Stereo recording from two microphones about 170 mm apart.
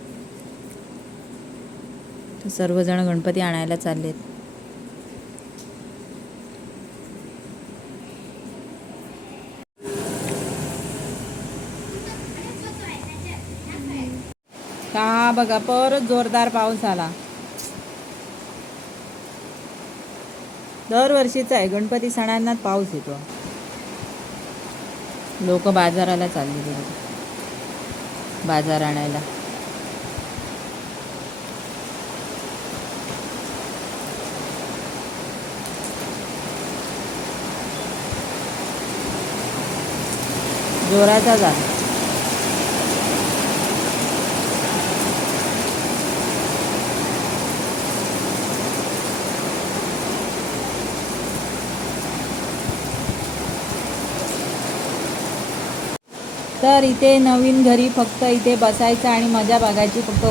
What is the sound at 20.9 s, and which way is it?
Speech, 15° right (ahead or behind).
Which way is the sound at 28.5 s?
Centre (ahead or behind).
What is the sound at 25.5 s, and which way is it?
Speech, 5° right (ahead or behind).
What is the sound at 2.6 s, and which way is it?
A woman's voice, 5° right (ahead or behind).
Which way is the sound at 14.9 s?
10° right (ahead or behind).